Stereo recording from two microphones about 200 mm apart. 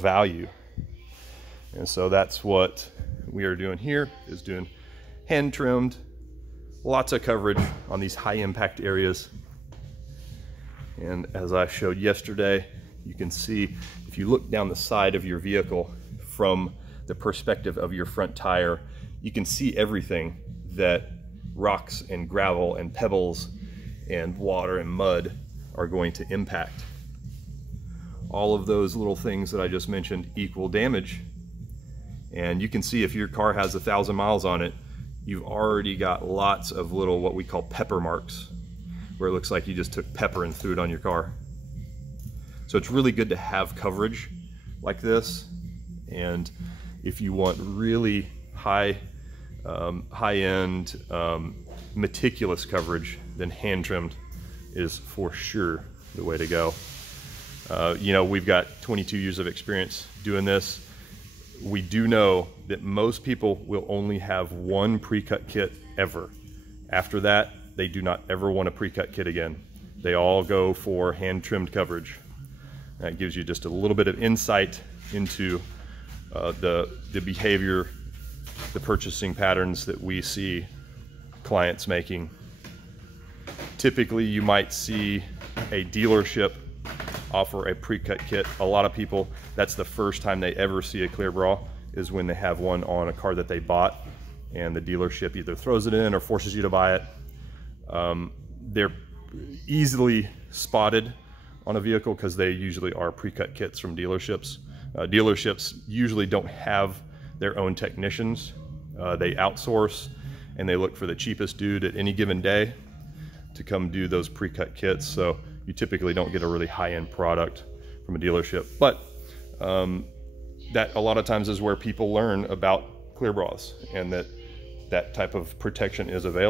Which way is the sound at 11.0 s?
5° right (ahead or behind).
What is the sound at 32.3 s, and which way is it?
Speech, centre (ahead or behind).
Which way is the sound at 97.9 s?
10° right (ahead or behind).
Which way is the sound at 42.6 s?
Centre (ahead or behind).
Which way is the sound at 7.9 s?
15° right (ahead or behind).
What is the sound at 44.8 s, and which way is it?
Speech, 15° right (ahead or behind).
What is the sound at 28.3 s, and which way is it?
Speech, 5° right (ahead or behind).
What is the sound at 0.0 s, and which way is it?
Speech, 5° right (ahead or behind).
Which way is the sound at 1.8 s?
10° right (ahead or behind).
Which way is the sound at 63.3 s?
5° right (ahead or behind).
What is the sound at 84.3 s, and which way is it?
Speech, centre (ahead or behind).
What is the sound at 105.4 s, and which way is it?
Speech, centre (ahead or behind).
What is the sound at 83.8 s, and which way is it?
Speech, centre (ahead or behind).